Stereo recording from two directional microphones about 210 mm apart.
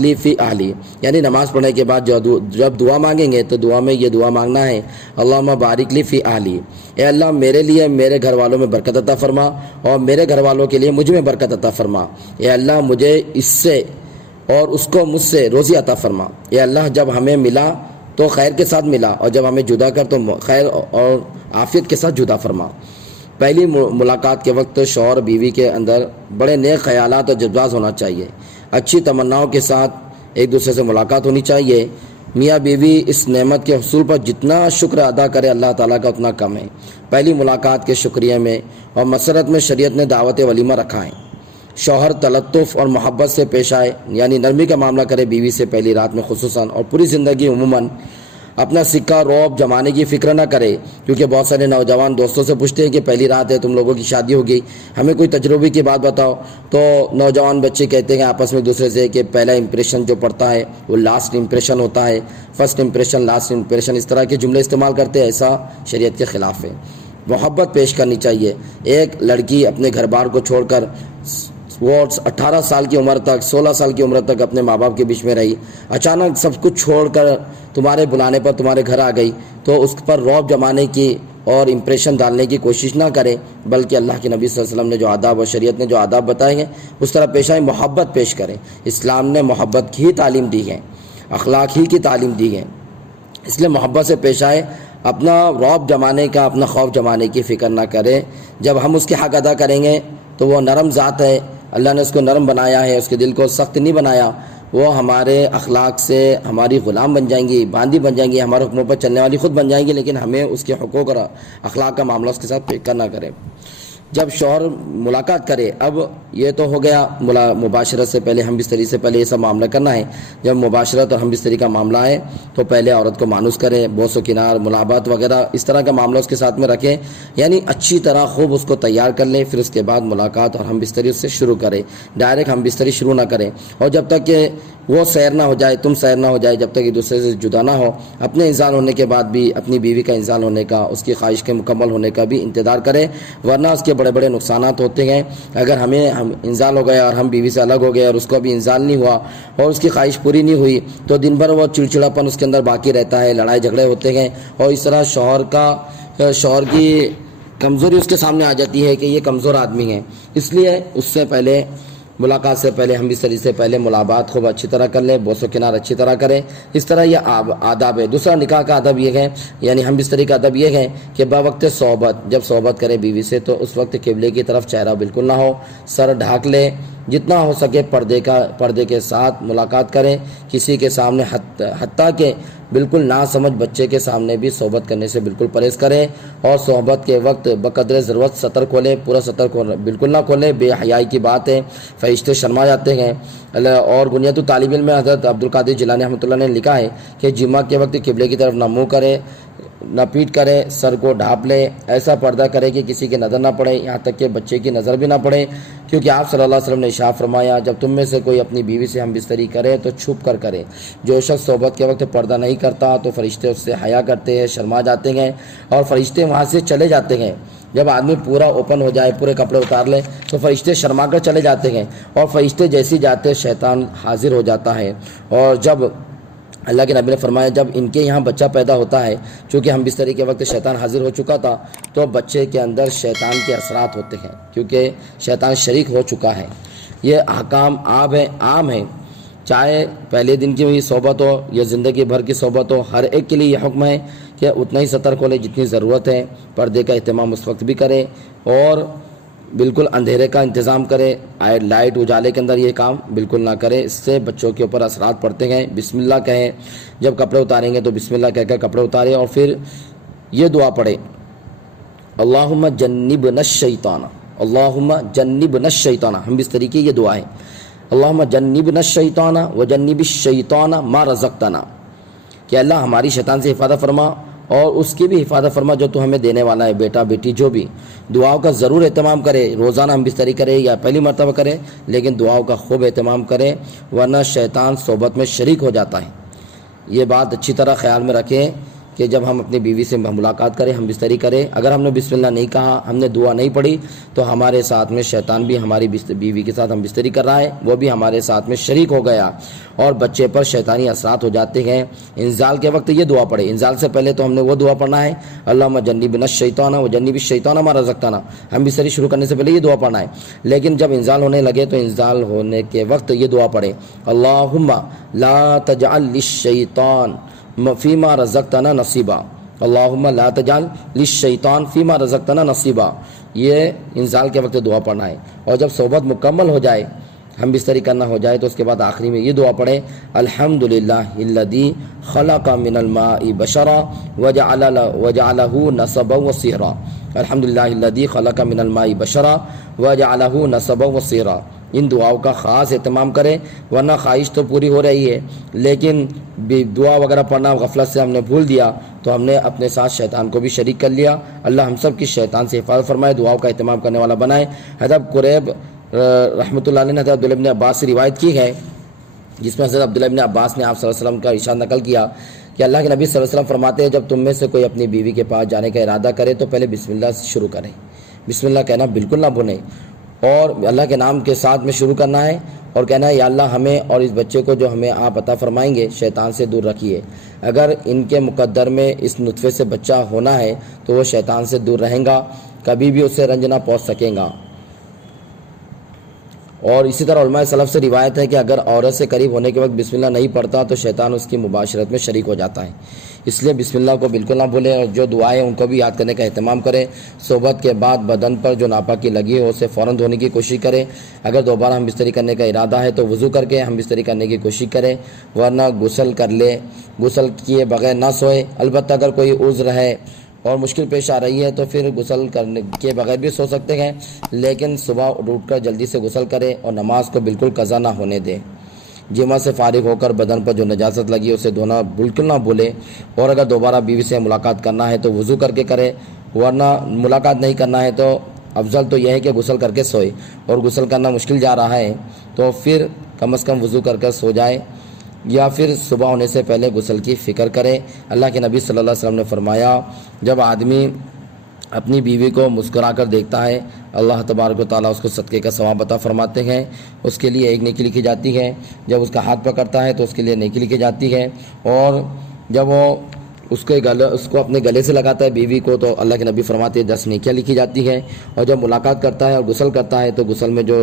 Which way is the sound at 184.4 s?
50° right (ahead or behind).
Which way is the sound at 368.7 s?
50° right (ahead or behind).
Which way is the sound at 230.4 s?
50° right (ahead or behind).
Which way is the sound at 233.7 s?
55° right (ahead or behind).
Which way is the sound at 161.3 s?
45° right (ahead or behind).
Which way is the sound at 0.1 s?
45° right (ahead or behind).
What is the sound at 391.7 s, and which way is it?
A man's voice, 50° right (ahead or behind).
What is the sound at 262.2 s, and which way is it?
A man's voice, 55° right (ahead or behind).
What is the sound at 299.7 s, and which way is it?
A man's voice, 55° right (ahead or behind).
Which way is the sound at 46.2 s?
50° right (ahead or behind).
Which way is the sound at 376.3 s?
50° right (ahead or behind).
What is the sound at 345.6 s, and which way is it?
A man's voice, 55° right (ahead or behind).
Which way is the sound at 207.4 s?
55° right (ahead or behind).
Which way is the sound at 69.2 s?
45° right (ahead or behind).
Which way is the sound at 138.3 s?
50° right (ahead or behind).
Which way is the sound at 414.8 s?
50° right (ahead or behind).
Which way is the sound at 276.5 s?
55° right (ahead or behind).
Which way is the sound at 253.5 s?
55° right (ahead or behind).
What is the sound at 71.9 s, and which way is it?
A man's voice, 45° right (ahead or behind).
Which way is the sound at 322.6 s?
55° right (ahead or behind).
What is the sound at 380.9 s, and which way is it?
A man's voice, 45° right (ahead or behind).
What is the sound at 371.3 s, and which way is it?
A man's voice, 45° right (ahead or behind).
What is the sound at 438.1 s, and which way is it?
A man's voice, 55° right (ahead or behind).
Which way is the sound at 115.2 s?
50° right (ahead or behind).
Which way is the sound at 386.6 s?
55° right (ahead or behind).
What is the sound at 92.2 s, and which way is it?
A man's voice, 45° right (ahead or behind).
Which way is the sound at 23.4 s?
45° right (ahead or behind).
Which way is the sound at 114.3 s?
55° right (ahead or behind).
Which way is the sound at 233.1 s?
Centre (ahead or behind).